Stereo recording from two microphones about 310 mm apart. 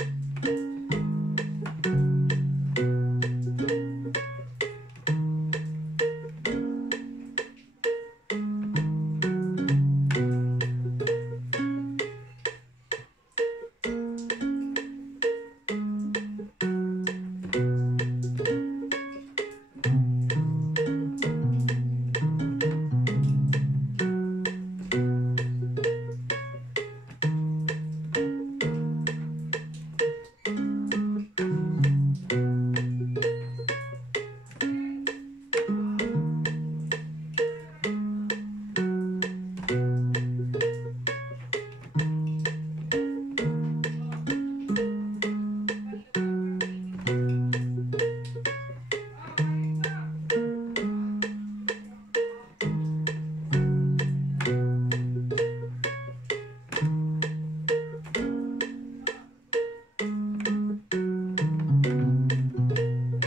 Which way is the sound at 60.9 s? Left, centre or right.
Centre.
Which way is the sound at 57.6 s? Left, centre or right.
Centre.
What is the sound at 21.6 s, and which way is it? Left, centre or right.
Music, centre.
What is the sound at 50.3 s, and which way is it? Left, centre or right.
Music, centre.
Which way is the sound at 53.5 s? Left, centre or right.
Centre.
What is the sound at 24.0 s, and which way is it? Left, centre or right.
Music, centre.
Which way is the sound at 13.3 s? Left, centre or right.
Centre.